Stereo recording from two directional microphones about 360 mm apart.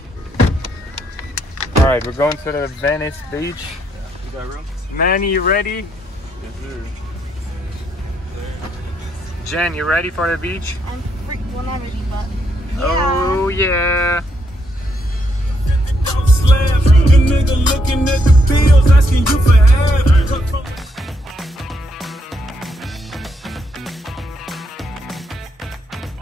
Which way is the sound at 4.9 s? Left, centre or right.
Left.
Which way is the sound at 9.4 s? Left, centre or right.
Centre.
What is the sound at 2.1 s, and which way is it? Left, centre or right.
Speech, centre.